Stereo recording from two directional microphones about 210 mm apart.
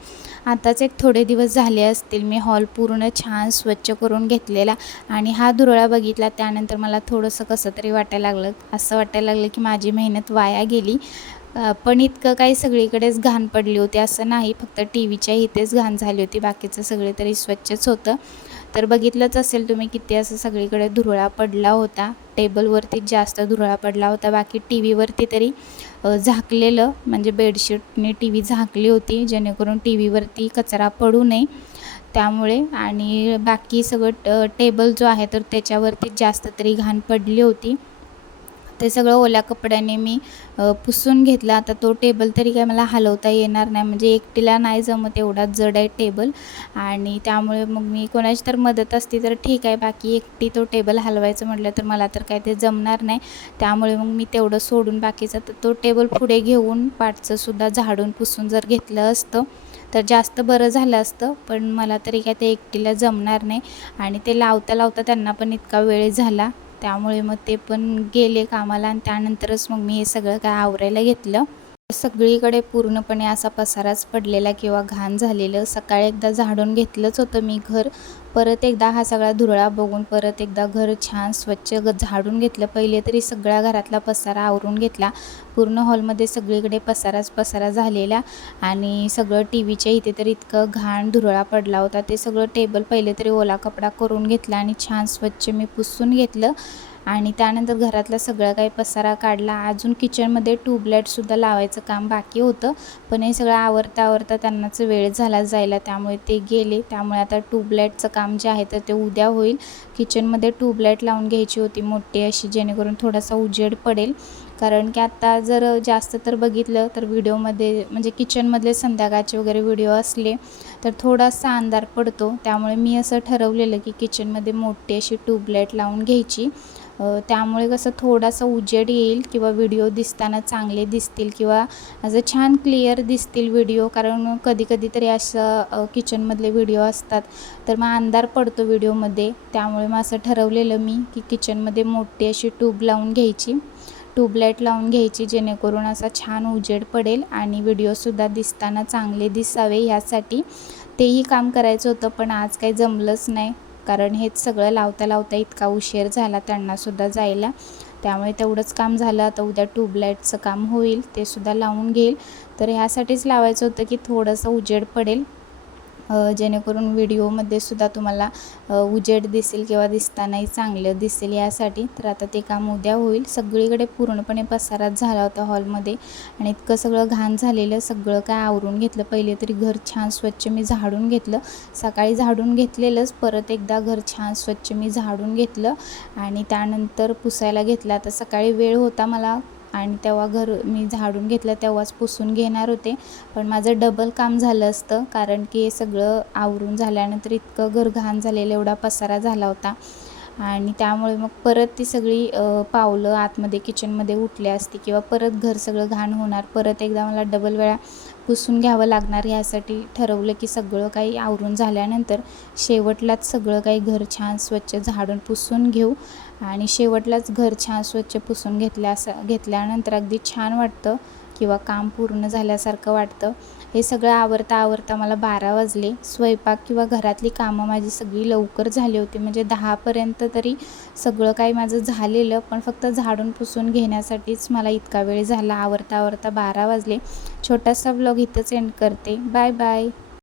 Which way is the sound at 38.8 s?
45° left (ahead or behind).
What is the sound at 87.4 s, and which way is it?
A woman's voice, 40° left (ahead or behind).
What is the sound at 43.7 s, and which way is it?
A woman's voice, 50° left (ahead or behind).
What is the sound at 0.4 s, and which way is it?
A woman's voice, 45° left (ahead or behind).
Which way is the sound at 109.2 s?
40° left (ahead or behind).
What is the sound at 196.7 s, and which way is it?
A woman's voice, 40° left (ahead or behind).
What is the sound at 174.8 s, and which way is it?
A woman's voice, 40° left (ahead or behind).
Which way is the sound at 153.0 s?
40° left (ahead or behind).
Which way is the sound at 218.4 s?
40° left (ahead or behind).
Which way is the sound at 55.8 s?
50° left (ahead or behind).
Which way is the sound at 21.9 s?
50° left (ahead or behind).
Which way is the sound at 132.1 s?
40° left (ahead or behind).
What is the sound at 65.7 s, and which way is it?
A woman's voice, 50° left (ahead or behind).